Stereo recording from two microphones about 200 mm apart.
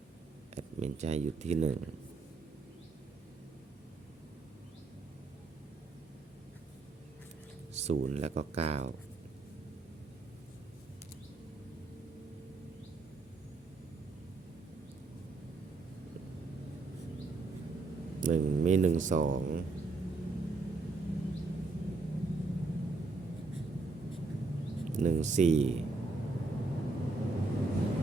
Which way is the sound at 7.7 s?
35° right (ahead or behind).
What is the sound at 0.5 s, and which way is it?
Speech, 35° right (ahead or behind).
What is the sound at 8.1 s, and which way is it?
Speech, 30° right (ahead or behind).